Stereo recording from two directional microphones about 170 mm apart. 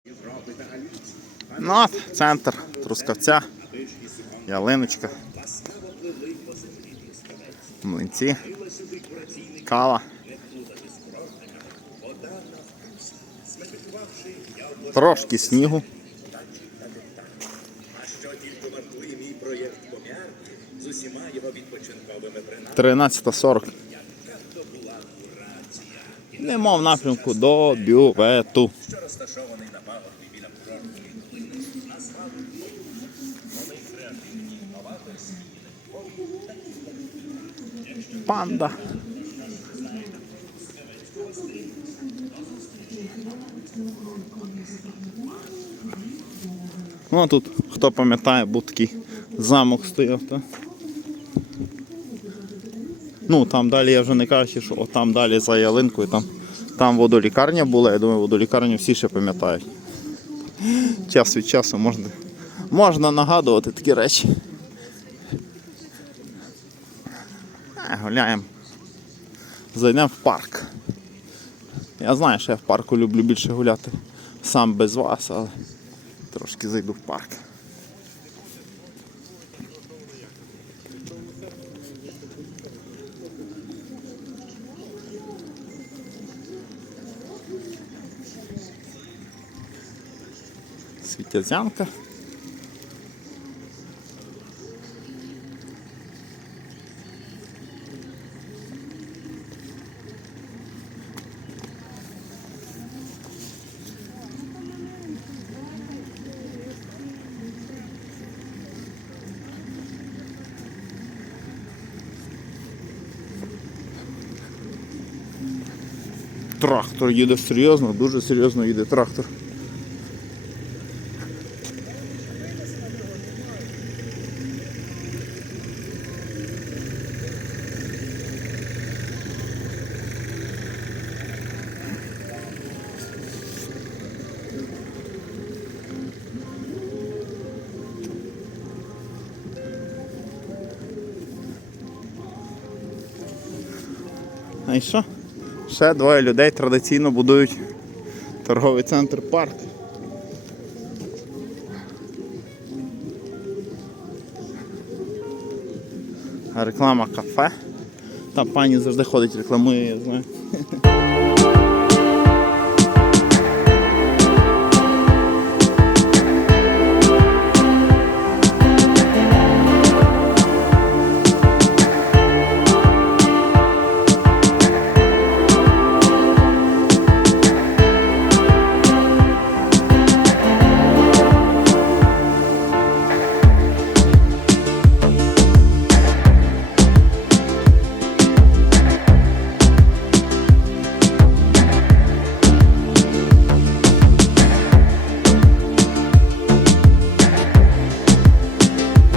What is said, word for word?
Ну, от, центр Трускавця, ялиночка, млинці, кава. Трошки снігу. тринадцята сорок. Йдемо в напрямку до бювету. Панда. Ну а тут, хто пам'ятає, був такий замок стояв, так? Ну, там далі, я вже не кажу, що там далі за ялинкою, там, там водолікарня була, я думаю, водолікарню всі ще пам'ятають. Час від часу можна, можна нагадувати такі речі. А, гуляємо. Зайдемо в парк. Я знаю, що я в парку люблю більше гуляти сам без вас, але трошки зайду в парк. Світязянка. Трактор їде серйозно, дуже серйозно їде трактор. А і що? Ще двоє людей традиційно будують торговий центр парк. Реклама кафе. Там пані завжди ходить, рекламує, я знаю.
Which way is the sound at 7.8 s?
20° left (ahead or behind).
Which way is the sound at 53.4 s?
40° left (ahead or behind).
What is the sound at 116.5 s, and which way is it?
Speech, 10° left (ahead or behind).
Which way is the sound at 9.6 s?
15° left (ahead or behind).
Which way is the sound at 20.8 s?
90° left.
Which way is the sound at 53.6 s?
60° left (ahead or behind).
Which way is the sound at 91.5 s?
35° left (ahead or behind).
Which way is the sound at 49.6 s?
55° left (ahead or behind).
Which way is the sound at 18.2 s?
90° left.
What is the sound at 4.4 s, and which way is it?
A man's voice, 20° left (ahead or behind).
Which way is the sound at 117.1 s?
50° left (ahead or behind).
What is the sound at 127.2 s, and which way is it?
Vehicle, 70° right (ahead or behind).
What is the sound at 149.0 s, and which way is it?
Speech, 40° right (ahead or behind).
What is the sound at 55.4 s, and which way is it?
Speech, 30° left (ahead or behind).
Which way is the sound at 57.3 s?
20° left (ahead or behind).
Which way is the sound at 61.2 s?
15° right (ahead or behind).